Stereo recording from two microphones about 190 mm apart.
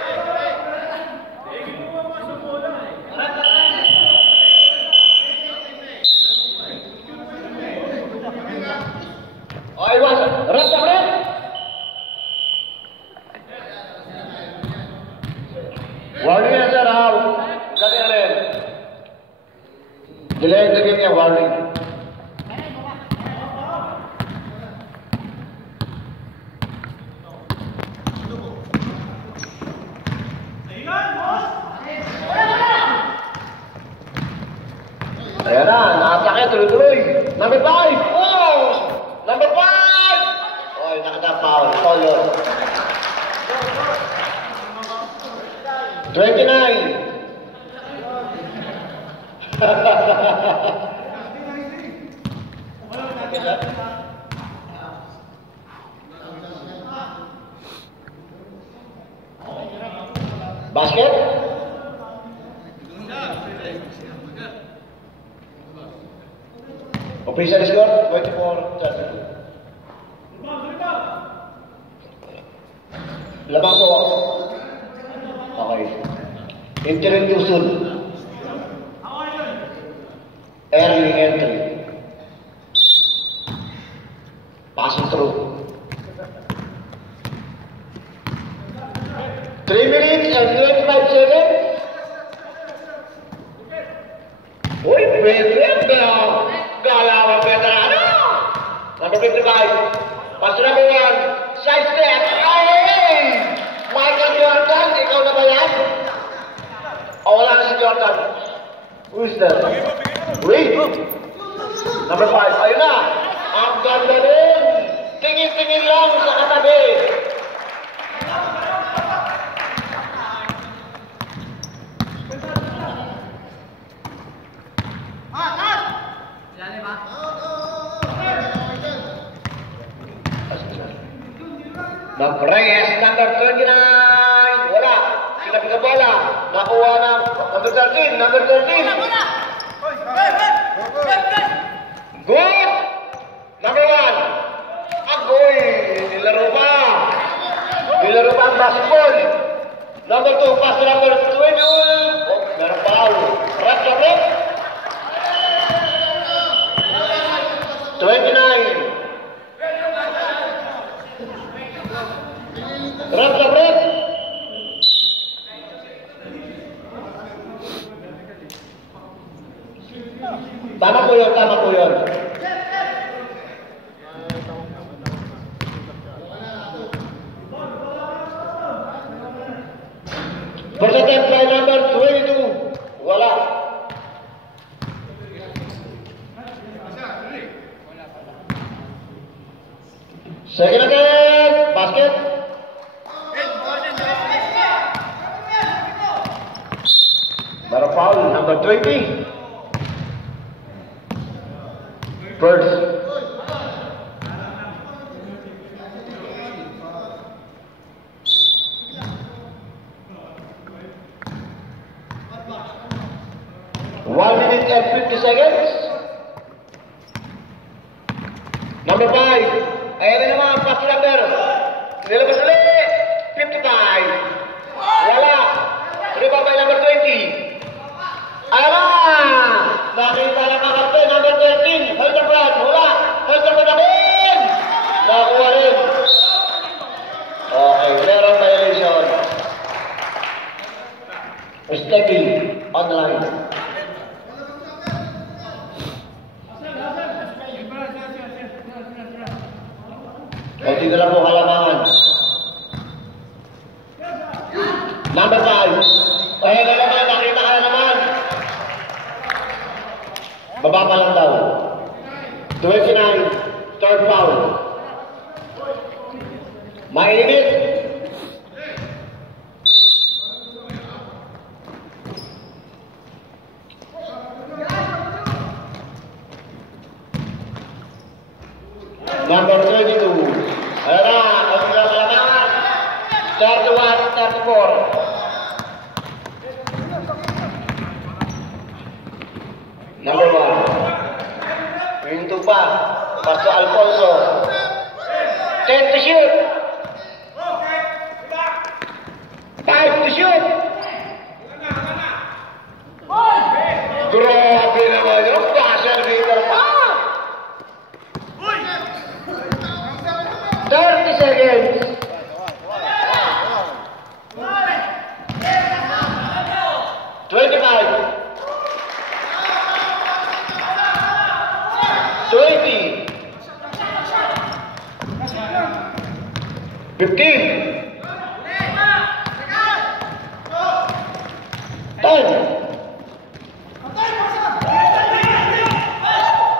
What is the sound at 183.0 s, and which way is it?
A man's voice, 35° left (ahead or behind).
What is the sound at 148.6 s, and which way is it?
A man's voice, 10° right (ahead or behind).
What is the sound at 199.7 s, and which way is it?
Trickle, 15° left (ahead or behind).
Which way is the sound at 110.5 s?
10° right (ahead or behind).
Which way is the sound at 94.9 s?
45° right (ahead or behind).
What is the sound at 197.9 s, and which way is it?
Speech, 10° left (ahead or behind).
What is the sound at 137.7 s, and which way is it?
A man's voice, 15° right (ahead or behind).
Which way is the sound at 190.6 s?
40° left (ahead or behind).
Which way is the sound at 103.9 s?
20° right (ahead or behind).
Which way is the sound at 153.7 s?
40° left (ahead or behind).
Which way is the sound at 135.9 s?
30° right (ahead or behind).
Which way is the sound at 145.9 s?
70° right (ahead or behind).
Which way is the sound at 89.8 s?
20° right (ahead or behind).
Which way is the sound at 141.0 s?
10° left (ahead or behind).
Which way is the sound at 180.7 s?
35° left (ahead or behind).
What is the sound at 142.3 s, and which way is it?
Speech, 65° right (ahead or behind).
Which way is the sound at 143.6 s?
70° right (ahead or behind).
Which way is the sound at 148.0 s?
25° right (ahead or behind).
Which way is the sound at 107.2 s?
20° right (ahead or behind).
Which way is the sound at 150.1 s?
35° left (ahead or behind).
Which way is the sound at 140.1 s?
10° left (ahead or behind).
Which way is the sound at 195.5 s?
60° left (ahead or behind).